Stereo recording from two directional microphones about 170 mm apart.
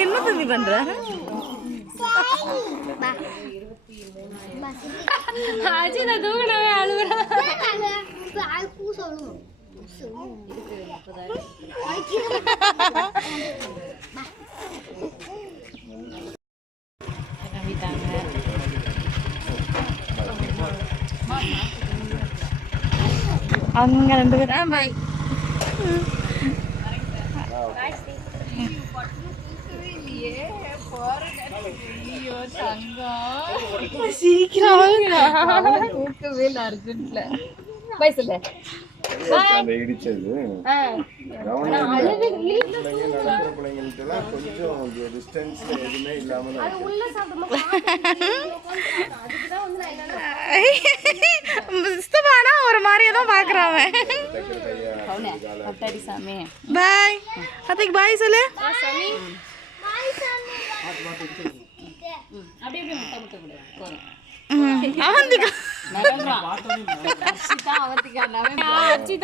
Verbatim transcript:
என்ன தம்பி பண்ற? ஆச்சி நான் தூங்கவே அழுவுறேன். ஆல்பூ சொல்லுங்க. அங்க ரெண்டு பேரும் பாய். ஒரு மாதிரிதான் பாக்குறான். பாய் அத்தைக்கு பாய் சொல்லு. அவந்திகா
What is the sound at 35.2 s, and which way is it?
Speech, 25° right (ahead or behind).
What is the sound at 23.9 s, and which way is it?
Speech, 15° left (ahead or behind).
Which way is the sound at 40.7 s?
45° right (ahead or behind).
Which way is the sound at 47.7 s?
Centre (ahead or behind).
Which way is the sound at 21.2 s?
5° right (ahead or behind).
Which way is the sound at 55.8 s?
10° left (ahead or behind).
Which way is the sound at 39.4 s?
40° right (ahead or behind).